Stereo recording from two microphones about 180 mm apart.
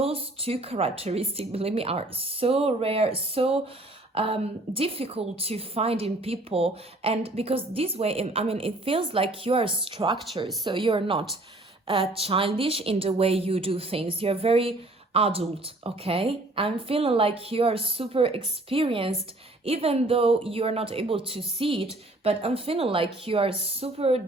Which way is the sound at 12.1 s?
30° right (ahead or behind).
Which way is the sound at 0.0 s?
30° right (ahead or behind).